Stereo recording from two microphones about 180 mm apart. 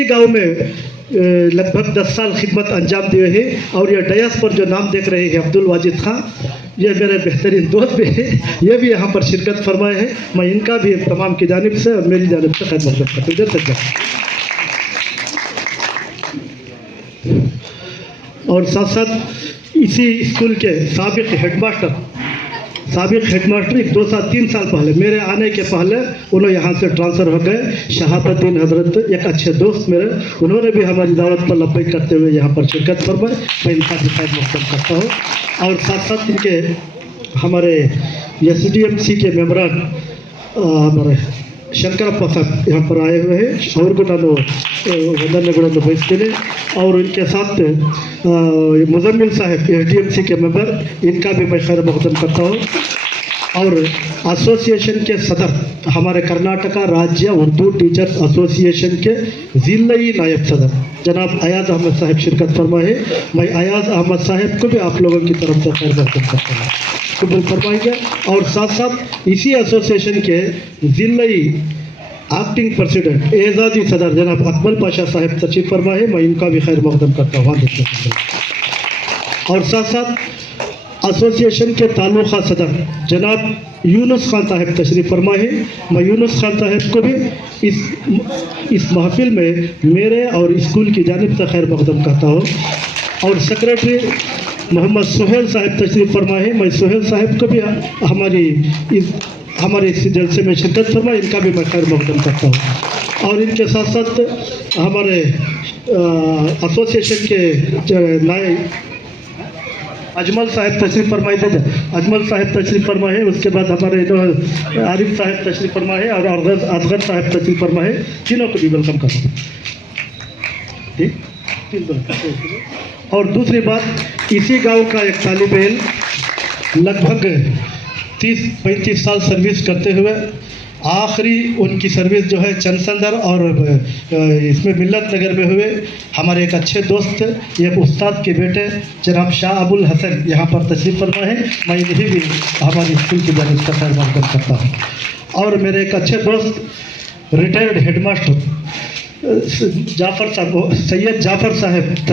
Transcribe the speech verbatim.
गांव में लगभग दस साल खिदमत अंजाम दिए हैं और ये डयास पर जो नाम देख रहे हैं अब्दुल वाजिद खान, ये मेरे बेहतरीन दोस्त भी हैं, ये भी यहाँ पर शिरकत फरमाए हैं। मैं इनका भी तमाम की जानिब से और मेरी जानिब से खिदमत करता हूँ। इधर तक और साथ साथ इसी स्कूल के साबिक हेडमास्टर साबिक हेडमास्टर एक दो साल तीन साल पहले मेरे आने के पहले उन्होंने यहाँ से ट्रांसफ़र हो गए, शहाबुद्दीन हजरत, एक अच्छे दोस्त मेरे, उन्होंने भी हमारी दावत पर लब्बैक करते हुए यहाँ पर शिरकत फरमाई। मैं इनका भी खैर मकसद करता हूँ। और साथ साथ इनके हमारे एस डी एम सी के मेम्बरान हमारे शंकरप्पा साहब यहाँ पर आए हुए हैं, ಅವ್ರಿಗೂ ನಾನು ವಂದನೆಗಳನ್ನು ಬಯಸ್ತೀನಿ। और इनके साथ मुजम्मिल साहब एस डी एम सी के मेंबर, इनका भी मैं खैर मकदम करता हूँ। और एसोसिएशन के सदर हमारे कर्नाटका राज्य उर्दू टीचर्स एसोसिएशन के ज़िल्लाई नायब सदर जनाब अयाज अहमद साहब शिरकत फरमाए हैं। मैं अयाज अहमद साहब को भी आप लोगों की तरफ से खैर मकदम करता हूँ, कबूल फरमाएंगे। और साथ साथ इसी एसोसिएशन के ज़िल्लाई एक्टिंग प्रेसिडेंट एजाजी सदर जनाब अकमल पाशा साहब तशरीफ फरमा है, मैं इनका भी खैर मकदम करता हूँ। और साथ साथ एसोसिएशन के ताल्लुक़ा सदर जनाब यूनुस खान साहब तशरीफ फरमा है, मैं यूनुस खान साहब को भी इस इस महफिल में मेरे और स्कूल की जानिब से खैर मकदम करता हूँ। और सेक्रेटरी मोहम्मद सुहेल साहब तशरीफ फरमा है, मैं सुहेल साहब को भी हमारी इस हमारे इस जलसे में शिरकत फरमा, इनका भी मैं खैर मकदम करता हूँ। और इनके साथ साथ हमारे एसोसिएशन के नए अजमल साहब तशरीफ फरमाए थे, अजमल साहब तशरीफ फरमा है, उसके बाद हमारे आरिफ साहब तशरीफ फरमा है और असगर साहब तशरीफ फरमा है, तीनों को भी वेलकम करता हूँ। ठीक। और दूसरी बात, इसी गाँव का एक तालिब इल्म लगभग तीस पैंतीस साल सर्विस करते हुए आखिरी उनकी सर्विस जो है चंदसंदर और इसमें मिल्लत नगर में हुए, हमारे एक अच्छे दोस्त एक उस्ताद के बेटे जनाब शाह अबुल हसन यहाँ पर तशरीफ फरमा है, मैं इन्हीं भी हमारी स्कूल की जानिब से खैर मकदम करता हूँ। और मेरे एक अच्छे दोस्त रिटायर्ड हेडमास्टर जाफ़र साहब सैयद जाफ़र साहब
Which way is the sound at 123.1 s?
20° left (ahead or behind).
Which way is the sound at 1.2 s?
20° left (ahead or behind).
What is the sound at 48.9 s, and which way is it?
A man's voice, 15° left (ahead or behind).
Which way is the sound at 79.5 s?
25° left (ahead or behind).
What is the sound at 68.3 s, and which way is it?
A man's voice, 25° left (ahead or behind).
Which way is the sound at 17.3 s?
20° left (ahead or behind).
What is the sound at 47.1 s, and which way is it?
A man's voice, 20° left (ahead or behind).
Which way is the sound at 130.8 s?
30° left (ahead or behind).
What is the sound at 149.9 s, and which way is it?
A man's voice, 20° left (ahead or behind).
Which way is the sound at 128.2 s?
30° left (ahead or behind).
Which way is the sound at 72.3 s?
25° left (ahead or behind).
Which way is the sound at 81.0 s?
30° left (ahead or behind).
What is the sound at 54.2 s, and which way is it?
A man's voice, 20° left (ahead or behind).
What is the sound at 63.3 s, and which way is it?
A man's voice, 25° left (ahead or behind).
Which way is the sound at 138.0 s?
20° left (ahead or behind).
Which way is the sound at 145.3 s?
20° left (ahead or behind).